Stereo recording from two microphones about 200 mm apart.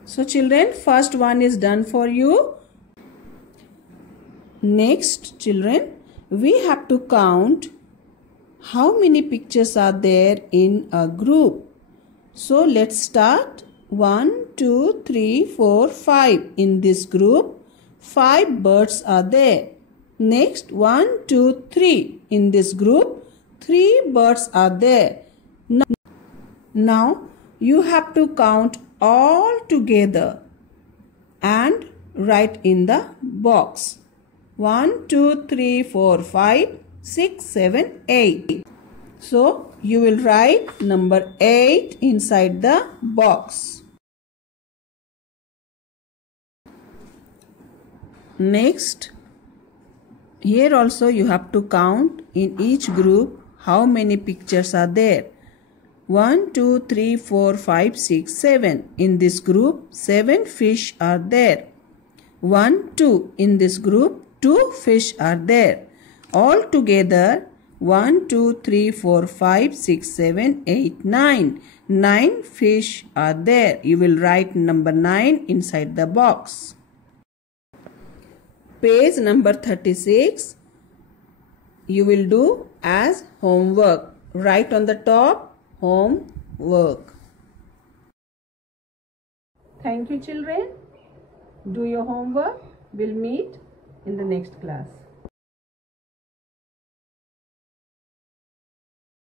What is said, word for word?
So children, first one is done for you. Next children, we have to count how many pictures are there in a group. So let's start. one, two, three, four, five. In this group, five birds are there. Next, one, two, three. In this group, three birds are there. Now, you have to count all together and write in the box. one, two, three, four, five, six, seven, eight. So, you will write number eight inside the box. Next, here also you have to count in each group how many pictures are there. one, two, three, four, five, six, seven. In this group, seven fish are there. one, two. In this group, two fish are there. All together, one, two, three, four, five, six, seven, eight, nine. nine fish are there. You will write number nine inside the box. Page number thirty-six, you will do as homework. Write on the top, homework. Thank you children. Do your homework. We'll meet in the next class.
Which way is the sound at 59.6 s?
55° left (ahead or behind).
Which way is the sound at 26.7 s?
55° left (ahead or behind).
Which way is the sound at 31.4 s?
55° left (ahead or behind).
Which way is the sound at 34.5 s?
55° left (ahead or behind).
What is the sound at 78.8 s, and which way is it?
Speech, 65° left (ahead or behind).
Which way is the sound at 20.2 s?
60° left (ahead or behind).